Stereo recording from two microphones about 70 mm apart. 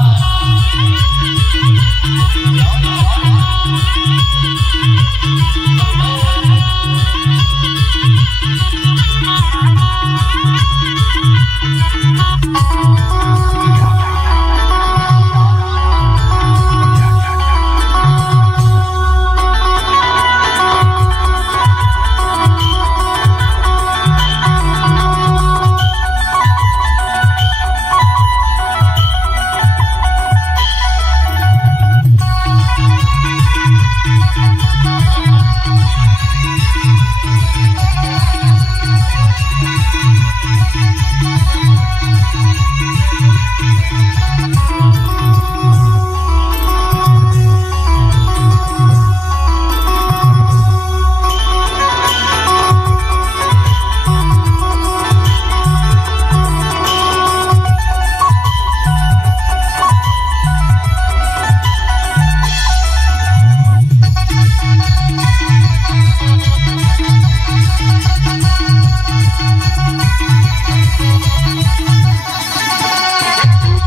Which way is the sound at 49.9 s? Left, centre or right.
Right.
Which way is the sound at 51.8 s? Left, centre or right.
Right.